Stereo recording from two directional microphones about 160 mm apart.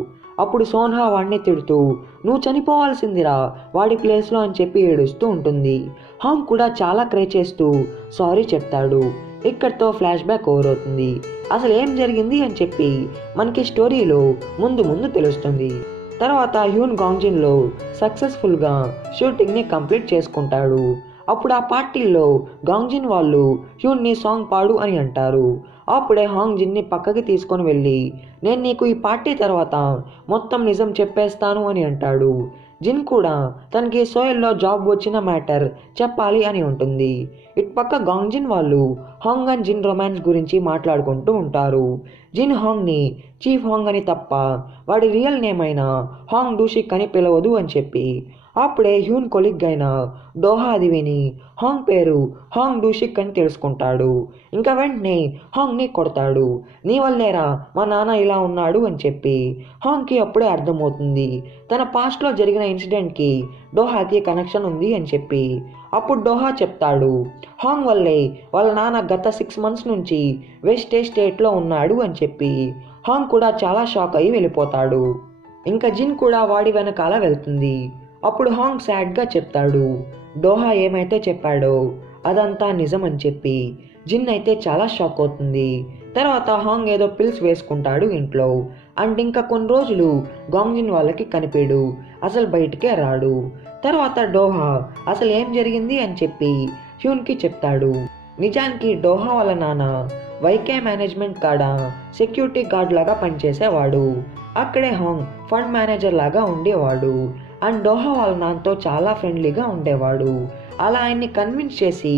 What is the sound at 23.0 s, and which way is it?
A man's voice, 30° right (ahead or behind).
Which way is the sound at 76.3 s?
35° right (ahead or behind).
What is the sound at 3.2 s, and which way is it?
Speech, 30° right (ahead or behind).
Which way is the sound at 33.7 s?
35° right (ahead or behind).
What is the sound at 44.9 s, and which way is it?
Speech, 35° right (ahead or behind).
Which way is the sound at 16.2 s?
35° right (ahead or behind).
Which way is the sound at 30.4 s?
30° right (ahead or behind).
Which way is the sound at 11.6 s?
35° right (ahead or behind).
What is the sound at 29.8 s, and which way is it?
Speech, 10° right (ahead or behind).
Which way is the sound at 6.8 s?
30° right (ahead or behind).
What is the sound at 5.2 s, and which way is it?
Speech, 30° right (ahead or behind).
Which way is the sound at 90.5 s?
35° right (ahead or behind).